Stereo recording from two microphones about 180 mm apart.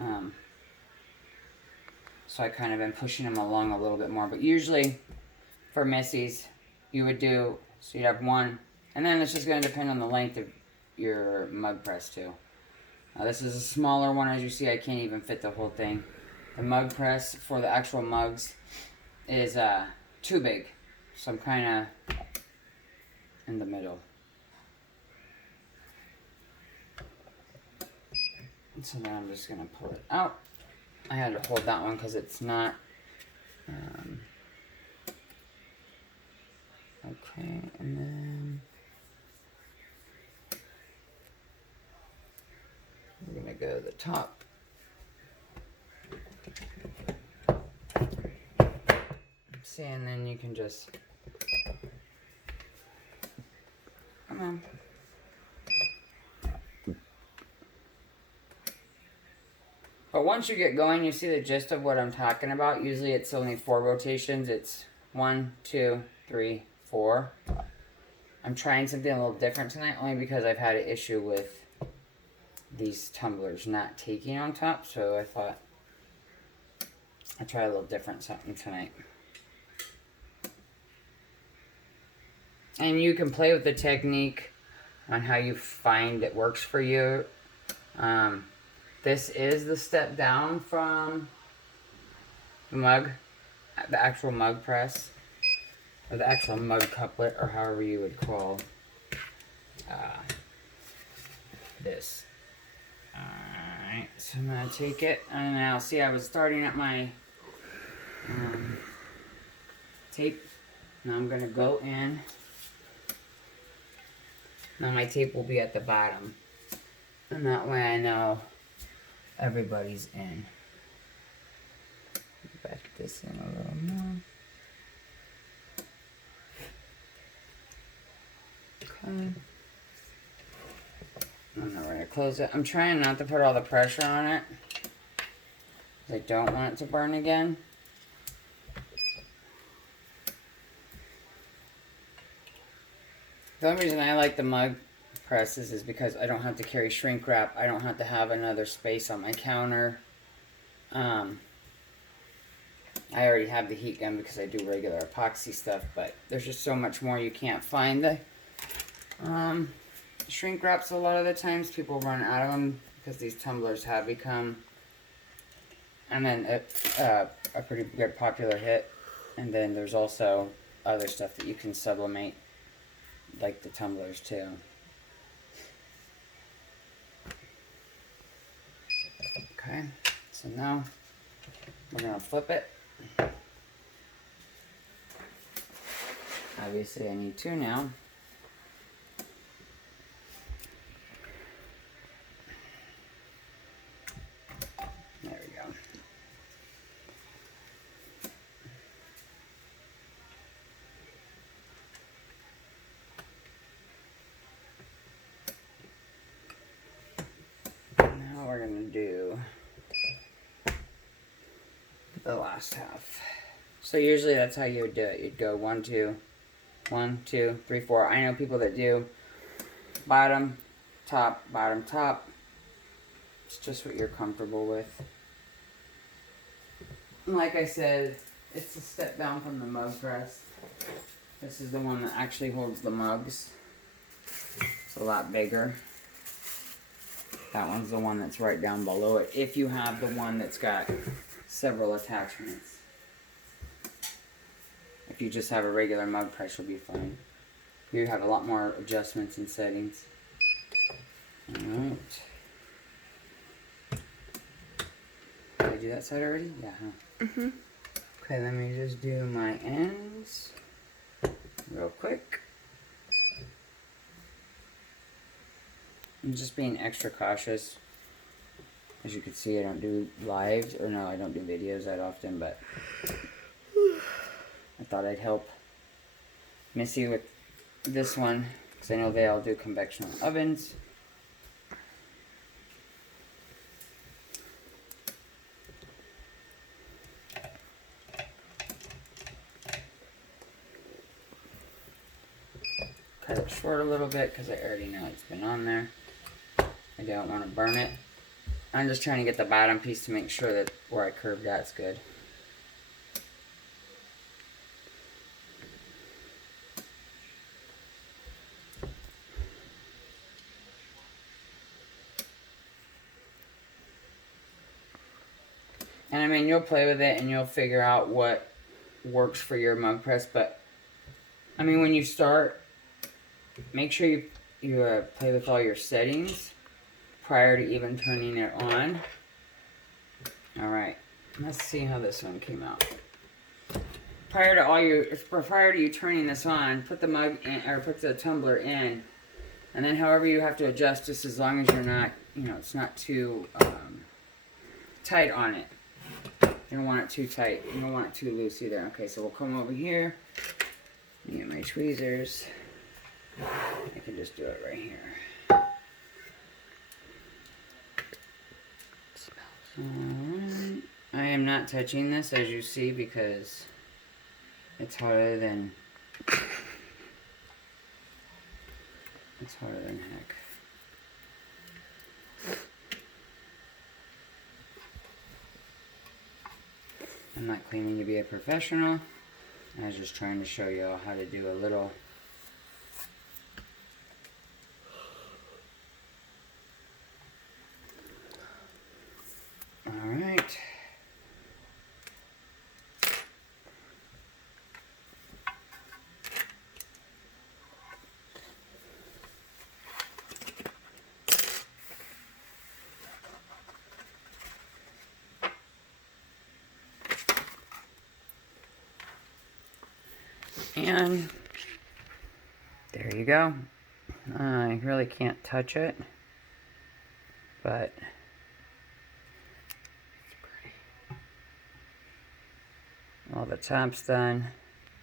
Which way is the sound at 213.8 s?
30° left (ahead or behind).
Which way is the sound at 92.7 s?
45° left (ahead or behind).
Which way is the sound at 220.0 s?
25° left (ahead or behind).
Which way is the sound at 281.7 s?
40° right (ahead or behind).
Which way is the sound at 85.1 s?
50° left (ahead or behind).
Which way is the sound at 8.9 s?
35° left (ahead or behind).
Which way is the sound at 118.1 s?
40° left (ahead or behind).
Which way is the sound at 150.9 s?
30° left (ahead or behind).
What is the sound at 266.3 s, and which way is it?
Speech, 30° left (ahead or behind).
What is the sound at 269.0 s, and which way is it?
Speech, 30° left (ahead or behind).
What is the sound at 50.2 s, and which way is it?
Speech, 35° left (ahead or behind).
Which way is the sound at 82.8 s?
50° left (ahead or behind).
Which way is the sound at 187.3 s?
30° left (ahead or behind).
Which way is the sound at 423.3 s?
15° right (ahead or behind).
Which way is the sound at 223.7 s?
25° left (ahead or behind).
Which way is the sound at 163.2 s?
35° left (ahead or behind).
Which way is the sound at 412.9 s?
10° right (ahead or behind).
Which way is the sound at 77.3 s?
45° left (ahead or behind).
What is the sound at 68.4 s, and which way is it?
Speech, 35° left (ahead or behind).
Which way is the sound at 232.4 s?
25° left (ahead or behind).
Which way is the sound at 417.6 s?
15° right (ahead or behind).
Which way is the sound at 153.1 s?
30° left (ahead or behind).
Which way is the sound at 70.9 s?
35° left (ahead or behind).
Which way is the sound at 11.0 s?
35° left (ahead or behind).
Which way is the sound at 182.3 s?
35° left (ahead or behind).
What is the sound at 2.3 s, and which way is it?
Speech, 40° left (ahead or behind).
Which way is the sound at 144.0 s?
35° left (ahead or behind).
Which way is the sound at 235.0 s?
30° left (ahead or behind).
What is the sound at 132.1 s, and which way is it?
Speech, 55° left (ahead or behind).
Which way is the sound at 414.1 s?
15° right (ahead or behind).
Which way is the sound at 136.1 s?
35° left (ahead or behind).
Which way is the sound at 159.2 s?
45° left (ahead or behind).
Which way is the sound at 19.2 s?
35° left (ahead or behind).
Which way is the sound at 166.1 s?
40° left (ahead or behind).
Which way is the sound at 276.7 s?
40° left (ahead or behind).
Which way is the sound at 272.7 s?
50° right (ahead or behind).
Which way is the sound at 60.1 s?
30° left (ahead or behind).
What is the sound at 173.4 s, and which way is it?
Speech, 40° left (ahead or behind).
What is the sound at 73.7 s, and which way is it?
Speech, 35° left (ahead or behind).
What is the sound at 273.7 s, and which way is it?
Gasp, 50° right (ahead or behind).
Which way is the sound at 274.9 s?
35° left (ahead or behind).